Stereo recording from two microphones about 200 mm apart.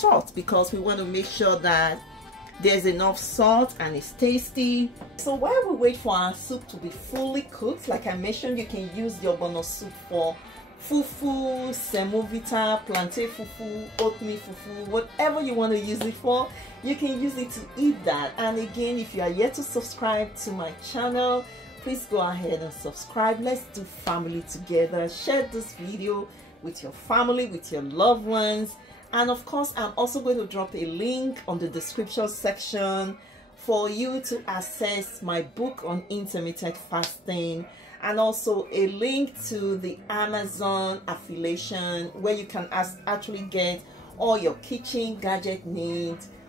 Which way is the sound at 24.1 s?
15° left (ahead or behind).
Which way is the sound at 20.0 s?
20° left (ahead or behind).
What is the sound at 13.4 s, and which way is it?
Speech, centre (ahead or behind).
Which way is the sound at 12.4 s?
20° left (ahead or behind).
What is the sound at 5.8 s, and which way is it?
Speech, 20° left (ahead or behind).